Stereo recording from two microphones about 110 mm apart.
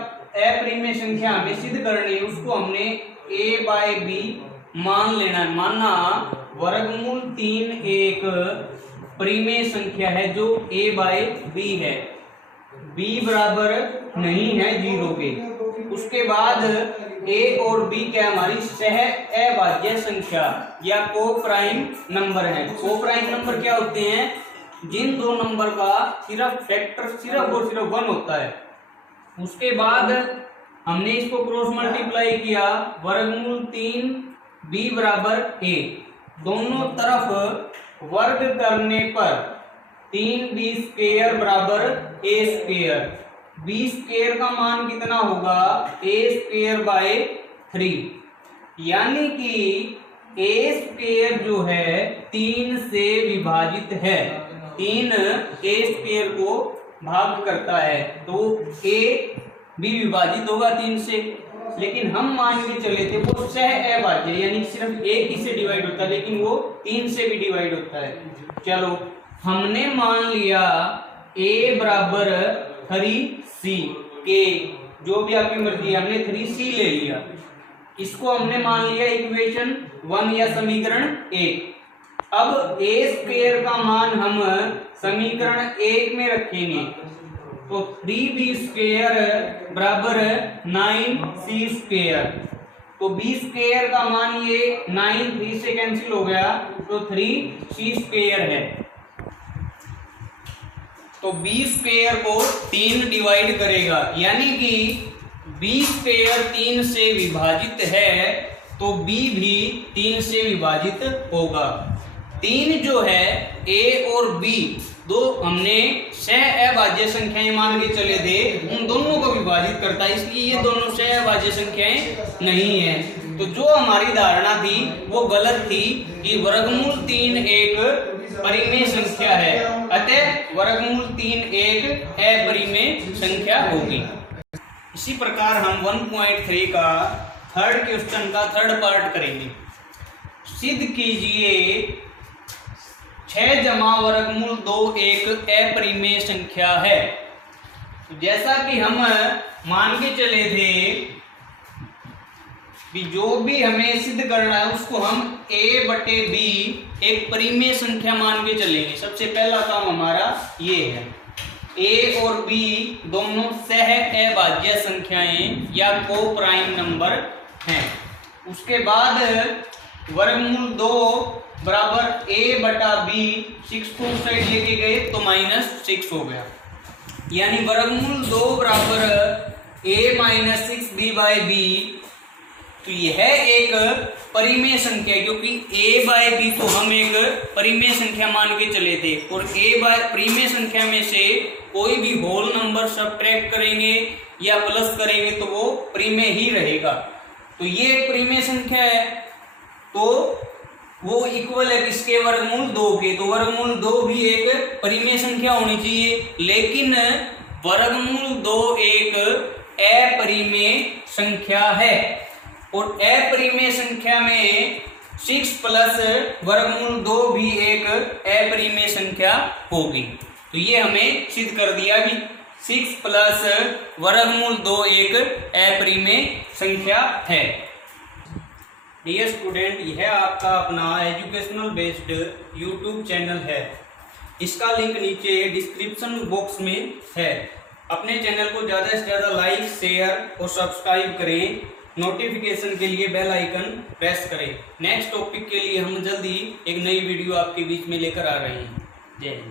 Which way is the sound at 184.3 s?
35° left (ahead or behind).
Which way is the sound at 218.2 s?
20° left (ahead or behind).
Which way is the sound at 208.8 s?
90° left.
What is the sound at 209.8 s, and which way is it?
Speech, 50° left (ahead or behind).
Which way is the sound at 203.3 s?
20° left (ahead or behind).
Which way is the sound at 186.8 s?
90° left.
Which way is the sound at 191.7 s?
60° left (ahead or behind).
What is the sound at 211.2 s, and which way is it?
A man's voice, 35° left (ahead or behind).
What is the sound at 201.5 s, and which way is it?
A man's voice, 20° left (ahead or behind).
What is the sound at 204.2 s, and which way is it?
Speech, 40° left (ahead or behind).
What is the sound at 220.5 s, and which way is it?
Speech, 45° left (ahead or behind).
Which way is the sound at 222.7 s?
35° left (ahead or behind).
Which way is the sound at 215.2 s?
40° left (ahead or behind).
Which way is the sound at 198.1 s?
40° left (ahead or behind).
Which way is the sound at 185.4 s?
50° left (ahead or behind).